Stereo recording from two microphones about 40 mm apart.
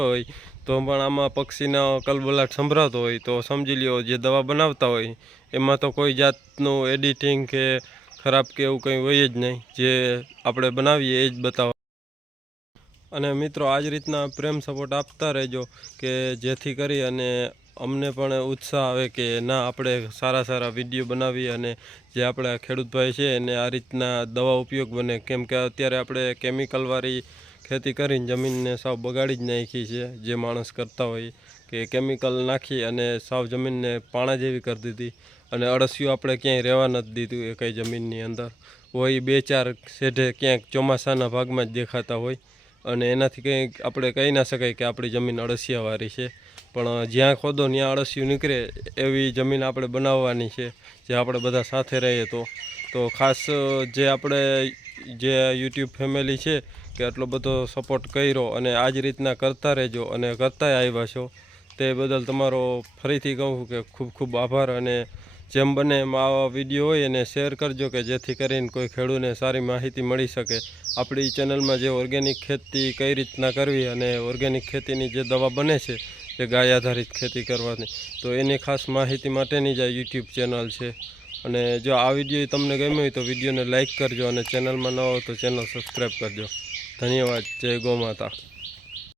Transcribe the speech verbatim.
હોય તો પણ આમાં પક્ષીનો કલબલાટ સંભળાતો હોય તો સમજી લ્યો જે દવા બનાવતા હોય એમાં તો કોઈ જાતનું એડિટિંગ કે ખરાબ કે એવું કંઈ હોય જ નહીં, જે આપણે બનાવીએ એ જ બતાવો. અને મિત્રો આ જ રીતના પ્રેમ સપોર્ટ આપતા રહેજો કે જેથી કરી અને અમને પણ ઉત્સાહ આવે કે ના આપણે સારા સારા વિડીયો બનાવીએ અને જે આપણા ખેડૂતભાઈ છે એને આ રીતના દવા ઉપયોગ બને. કેમ કે અત્યારે આપણે કેમિકલવાળી ખેતી કરીને જમીનને સાવ બગાડી જ નાખી છે, જે માણસ કરતા હોય કે કેમિકલ નાખી અને સાવ જમીનને પાણા જેવી કરી દીધી અને અળસિયું આપણે ક્યાંય રહેવા નથી દીધું. એ કંઈ જમીનની અંદર હોય બે ચાર શેઢે ક્યાંક ચોમાસાના ભાગમાં જ દેખાતા હોય અને એનાથી કંઈ આપણે કહી ના શકાય કે આપણી જમીન અળસિયાવાળી છે. પણ જ્યાં ખોદો ત્યાં અળસિયું નીકળે એવી જમીન આપણે બનાવવાની છે, જે આપણે બધા સાથે રહીએ તો તો ખાસ જે આપણે જે યુટ્યુબ ફેમિલી છે કે આટલો બધો સપોર્ટ કર્યો અને આ જ રીતના કરતા રહેજો અને કરતાય આવ્યા છો તે બદલ તમારો ફરીથી કહું કે ખૂબ ખૂબ આભાર. અને જેમ બને એમ આવા વિડીયો હોય એને શેર કરજો કે જેથી કરીને કોઈ ખેડૂતને સારી માહિતી મળી શકે. આપણી ચેનલમાં જે ઓર્ગેનિક ખેતી કઈ રીતના કરવી અને ઓર્ગેનિક ખેતીની જે દવા બને છે જે ગાય આધારિત ખેતી કરવાની, તો એની ખાસ માહિતી માટેની જ આ યુટ્યુબ ચેનલ છે. અને જો આ વિડીયો તમને ગમ્યો હોય તો વિડીયોને લાઇક કરજો અને ચેનલમાં ન હોય તો ચેનલ સબસ્ક્રાઈબ કરજો. ધન્યવાદ. જય ગૌ માતા.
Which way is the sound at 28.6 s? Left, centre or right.
Left.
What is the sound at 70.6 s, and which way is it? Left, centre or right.
Speech, centre.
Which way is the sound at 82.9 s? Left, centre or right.
Centre.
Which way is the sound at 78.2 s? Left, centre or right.
Centre.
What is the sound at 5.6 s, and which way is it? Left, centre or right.
Speech, left.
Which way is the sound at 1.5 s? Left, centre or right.
Left.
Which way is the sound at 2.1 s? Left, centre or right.
Centre.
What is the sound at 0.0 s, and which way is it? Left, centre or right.
Speech, left.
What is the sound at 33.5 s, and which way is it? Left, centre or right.
Speech, centre.